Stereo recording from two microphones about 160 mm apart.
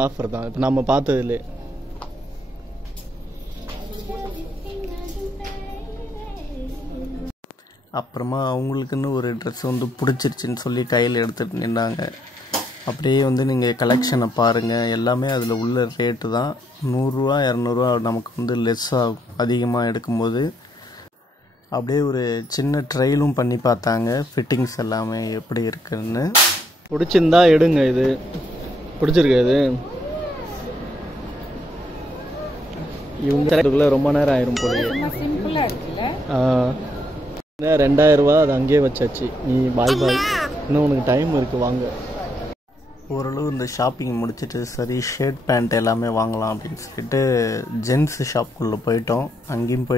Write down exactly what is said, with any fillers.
Offer தான் இப்போ நம்ம பார்த்ததுலே. அப்புறமா அவங்களுக்குன்னு ஒரு ட்ரெஸ் வந்து பிடிச்சிருச்சின்னு சொல்லி கையில் எடுத்துகிட்டு நின்றாங்க. அப்படியே வந்து நீங்கள் கலெக்ஷனை பாருங்கள், எல்லாமே அதில் உள்ள ரேட்டு தான். நூறுரூவா இரநூறுவா நமக்கு வந்து லெஸ் ஆகும் அதிகமாக எடுக்கும்போது. அப்படியே ஒரு சின்ன ட்ரையலும் பண்ணி பார்த்தாங்க ஃபிட்டிங்ஸ் எல்லாமே எப்படி இருக்குன்னு. பிடிச்சிருந்தா எடுங்க. இது பிடிச்சிருக்காது இவங்க ரொம்ப நேரம் ஆயிரும் போல. ரெண்டாயிரம் ரூபா அது அங்கேயே வச்சாச்சு. நீ பாய் பாய், இன்னும் உனக்கு டைம் இருக்கு வாங்க. ஓரளவு இந்த ஷாப்பிங் முடிச்சுட்டு சரி ஷர்ட் பேண்ட் எல்லாமே வாங்கலாம் அப்படின்னு சொல்லிட்டு ஜென்ஸ் ஷாப்புக்குள்ளே போயிட்டோம். அங்கேயும் போய்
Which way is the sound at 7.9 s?
25° left (ahead or behind).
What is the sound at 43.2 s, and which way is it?
Speech, 20° left (ahead or behind).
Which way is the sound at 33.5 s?
10° left (ahead or behind).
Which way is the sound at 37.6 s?
15° right (ahead or behind).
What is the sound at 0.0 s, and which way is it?
A man's voice, 10° right (ahead or behind).